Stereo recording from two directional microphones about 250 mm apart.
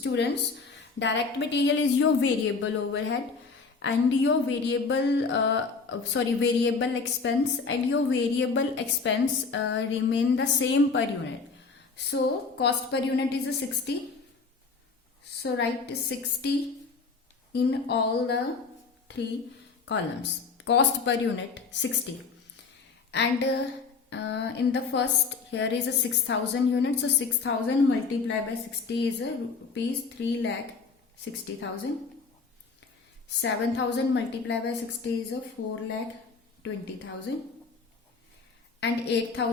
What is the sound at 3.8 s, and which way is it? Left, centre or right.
Speech, left.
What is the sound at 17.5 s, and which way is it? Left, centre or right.
A woman's voice, left.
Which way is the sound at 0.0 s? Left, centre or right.
Left.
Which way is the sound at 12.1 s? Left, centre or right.
Left.